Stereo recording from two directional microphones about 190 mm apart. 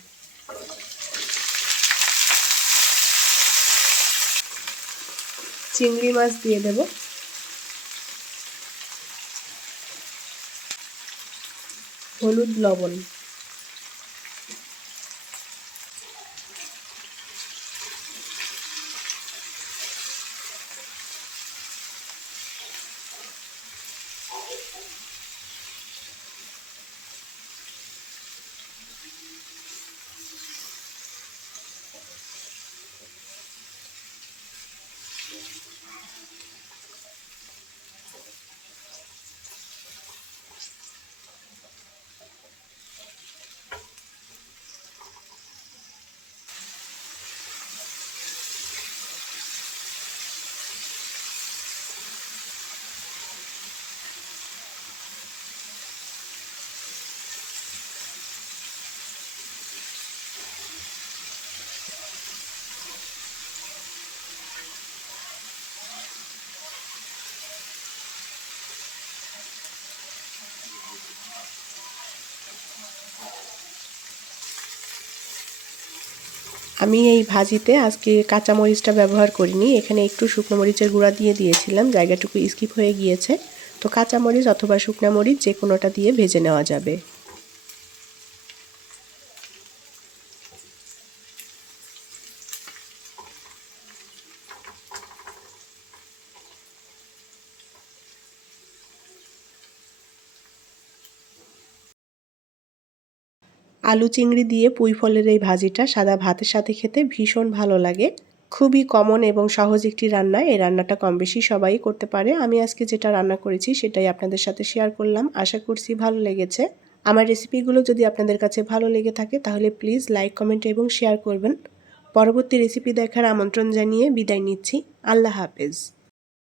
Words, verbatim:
চিংড়ি মাছ দিয়ে দেব। হলুদ লবণ, আমি এই ভাজিতে আজকে কাঁচা মরিচটা ব্যবহার করিনি, এখানে একটু শুকনো মরিচের গুঁড়া দিয়ে দিয়েছিলাম, জায়গাটুকু স্কিপ হয়ে গিয়েছে। তো কাঁচা মরিচ অথবা শুকনো মরিচ যে কোনোটা দিয়ে ভেজে নেওয়া যাবে। আলু চিংড়ি দিয়ে পুঁই ফলের এই ভাজিটা সাদা ভাতের সাথে খেতে ভীষণ ভালো লাগে। খুবই কমন এবং সহজ একটি রান্না। এই রান্নাটা কম বেশি সবাই করতে পারে। আমি আজকে যেটা রান্না করেছি সেটাই আপনাদের সাথে শেয়ার করলাম। আশা করছি ভালো লেগেছে। আমার রেসিপিগুলো যদি আপনাদের কাছে ভালো লেগে থাকে তাহলে প্লিজ লাইক, কমেন্ট এবং শেয়ার করবেন। পরবর্তী রেসিপি দেখার আমন্ত্রণ জানিয়ে বিদায় নিচ্ছি। আল্লাহ হাফেজ।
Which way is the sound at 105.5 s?
25° right (ahead or behind).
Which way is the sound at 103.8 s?
25° right (ahead or behind).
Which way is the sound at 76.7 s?
20° right (ahead or behind).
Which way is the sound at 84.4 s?
25° right (ahead or behind).